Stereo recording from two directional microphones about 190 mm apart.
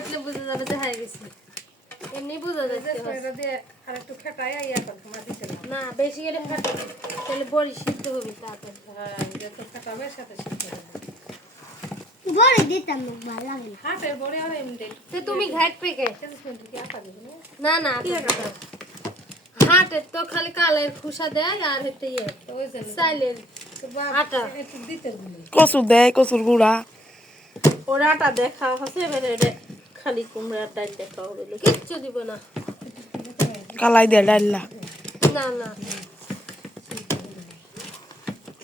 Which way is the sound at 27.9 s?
5° right (ahead or behind).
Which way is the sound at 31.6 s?
10° left (ahead or behind).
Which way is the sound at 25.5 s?
10° left (ahead or behind).